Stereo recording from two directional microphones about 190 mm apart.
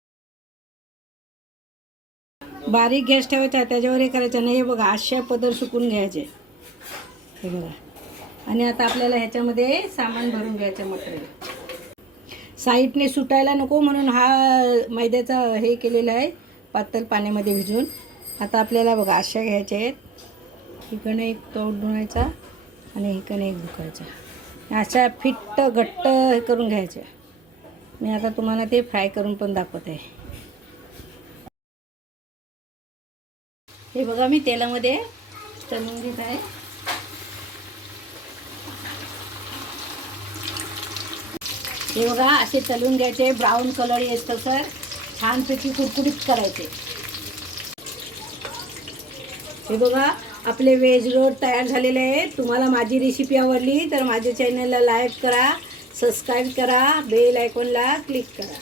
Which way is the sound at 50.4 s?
50° right (ahead or behind).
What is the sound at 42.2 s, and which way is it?
Speech, 25° right (ahead or behind).